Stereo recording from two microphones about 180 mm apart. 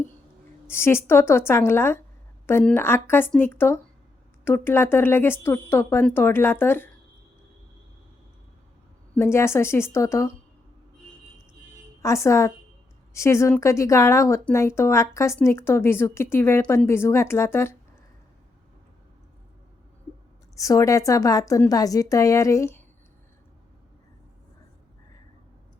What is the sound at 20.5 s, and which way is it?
A woman's voice, 20° left (ahead or behind).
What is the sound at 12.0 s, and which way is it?
Speech, 15° left (ahead or behind).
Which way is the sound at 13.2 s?
15° left (ahead or behind).